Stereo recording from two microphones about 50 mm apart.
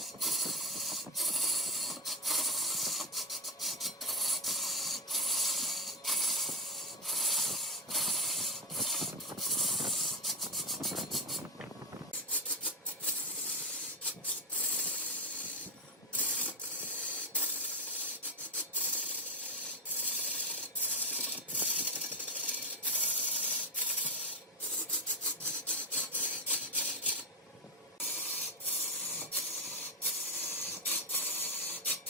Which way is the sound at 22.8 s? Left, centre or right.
Left.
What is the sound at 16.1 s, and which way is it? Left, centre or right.
Printer, left.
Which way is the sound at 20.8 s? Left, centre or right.
Left.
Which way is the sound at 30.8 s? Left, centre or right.
Left.